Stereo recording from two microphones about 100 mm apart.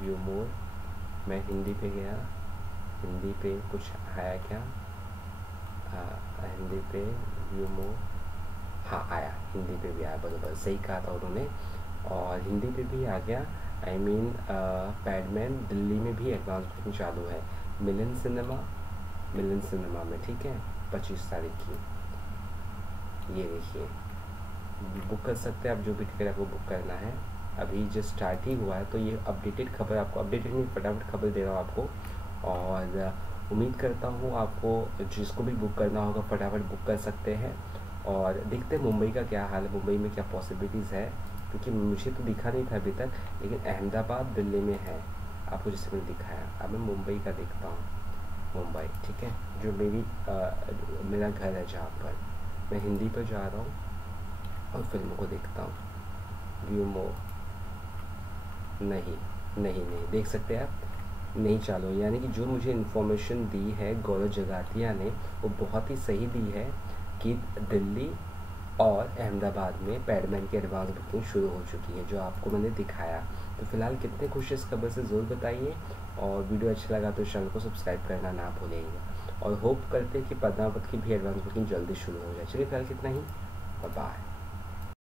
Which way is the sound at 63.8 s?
10° right (ahead or behind).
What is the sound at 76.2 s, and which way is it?
Speech, 10° right (ahead or behind).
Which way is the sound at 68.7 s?
10° right (ahead or behind).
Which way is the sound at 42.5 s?
10° right (ahead or behind).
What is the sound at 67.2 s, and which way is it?
Speech, 15° right (ahead or behind).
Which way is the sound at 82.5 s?
10° right (ahead or behind).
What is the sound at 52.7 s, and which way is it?
Speech, 15° right (ahead or behind).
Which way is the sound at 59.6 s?
10° right (ahead or behind).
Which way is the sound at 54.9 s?
10° right (ahead or behind).